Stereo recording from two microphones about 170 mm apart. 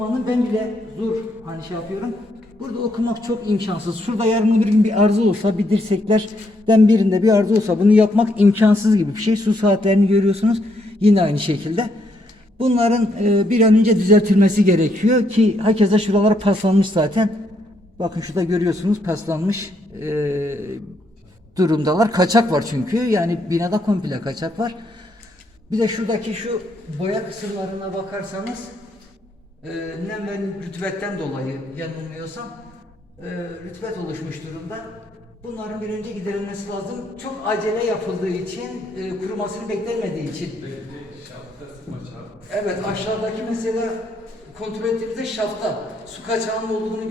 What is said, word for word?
Ben bile zor hani şey yapıyorum. Burada okumak çok imkansız. Şurada yarın bir gün bir arıza olsa, bir dirseklerden birinde bir arıza olsa bunu yapmak imkansız gibi bir şey. Su saatlerini görüyorsunuz. Yine aynı şekilde. Bunların e, bir an önce düzeltilmesi gerekiyor ki hakeza şuralara paslanmış zaten. Bakın şurada görüyorsunuz paslanmış e, durumdalar. Kaçak var çünkü. Yani binada komple kaçak var. Bir de şuradaki şu boya kısımlarına bakarsanız e, nem ve rütübetten dolayı yanılmıyorsam e, rütubet oluşmuş durumda. Bunların bir önce giderilmesi lazım. Çok acele yapıldığı için, e, kurumasını beklenmediği için. Evet, aşağıdaki mesela kontrol ettiğimizde şafta su kaçağının olduğunu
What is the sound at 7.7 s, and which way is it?
A man's voice, 10° right (ahead or behind).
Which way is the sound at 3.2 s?
30° right (ahead or behind).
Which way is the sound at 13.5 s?
50° right (ahead or behind).